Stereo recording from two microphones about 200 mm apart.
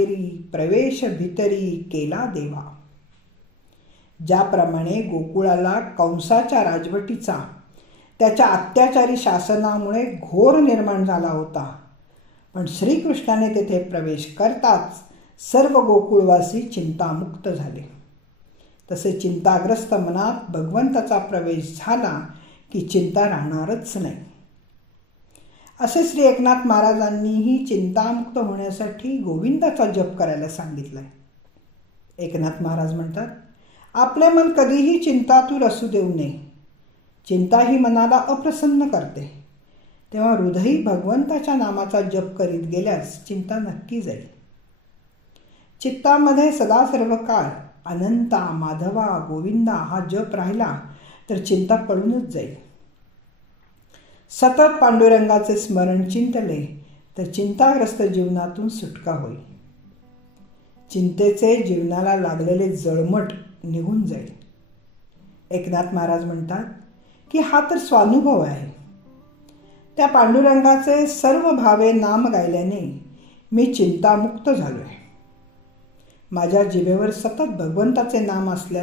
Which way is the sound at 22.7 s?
35° left (ahead or behind).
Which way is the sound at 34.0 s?
35° left (ahead or behind).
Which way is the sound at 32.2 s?
35° left (ahead or behind).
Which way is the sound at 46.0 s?
35° left (ahead or behind).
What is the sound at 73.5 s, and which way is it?
Speech, 35° left (ahead or behind).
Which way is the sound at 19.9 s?
50° left (ahead or behind).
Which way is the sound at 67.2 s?
35° left (ahead or behind).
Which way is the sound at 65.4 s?
35° left (ahead or behind).